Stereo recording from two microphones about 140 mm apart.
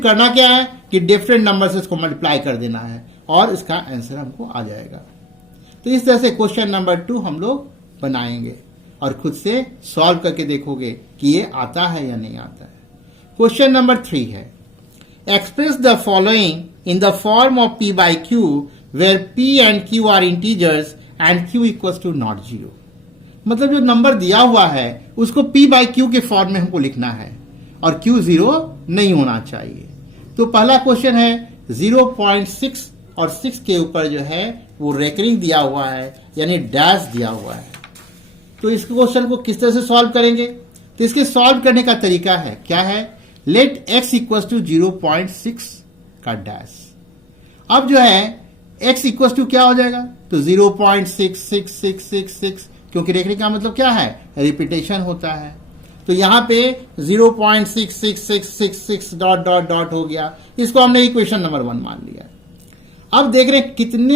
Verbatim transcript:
करना क्या है कि डिफरेंट नंबर से इसको मल्टीप्लाई कर देना है और इसका आंसर हमको आ जाएगा। तो इस तरह से क्वेश्चन नंबर टू हम लोग बनाएंगे और खुद से सॉल्व करके देखोगे कि ये आता है या नहीं आता है। क्वेश्चन नंबर थ्री है, express the following in the form of p by q where p and q are integers and q equals to not zero। मतलब जो नंबर दिया हुआ है उसको p by q के फॉर्म में हमको लिखना है और q जीरो नहीं होना चाहिए। तो पहला क्वेश्चन है ज़ीरो पॉइंट सिक्स और सिक्स के ऊपर जो है वो रेकरिंग दिया हुआ है यानी डैश दिया हुआ है। तो इस क्वेश्चन को किस तरह से सॉल्व करेंगे? तो इसके सॉल्व करने का तरीका है क्या है, late x equal to zero point six का डैश। अब जो है x इक्वल टू क्या हो जाएगा, तो zero point six six six six six, क्योंकि रेकरिंग का मतलब क्या है, रिपीटेशन होता है। तो यहां पे zero point six six six six six dot dot dot हो गया, इसको हमने इक्वेशन नंबर वन मान लिया। अब देख रहे हैं कितने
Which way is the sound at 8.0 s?
45° right (ahead or behind).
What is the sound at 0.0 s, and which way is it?
Speech, 55° right (ahead or behind).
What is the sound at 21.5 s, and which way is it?
A man's voice, 55° right (ahead or behind).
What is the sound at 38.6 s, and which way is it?
A man's voice, 50° right (ahead or behind).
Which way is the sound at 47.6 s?
65° right (ahead or behind).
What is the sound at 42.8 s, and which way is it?
Speech, 70° right (ahead or behind).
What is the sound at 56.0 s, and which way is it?
Speech, 50° right (ahead or behind).